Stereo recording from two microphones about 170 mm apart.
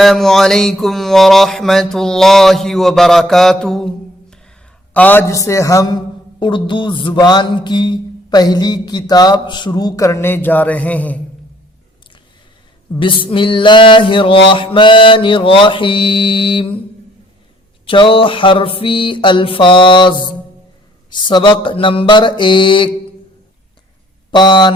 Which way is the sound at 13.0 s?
30° left (ahead or behind).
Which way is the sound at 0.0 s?
Centre (ahead or behind).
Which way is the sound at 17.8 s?
30° left (ahead or behind).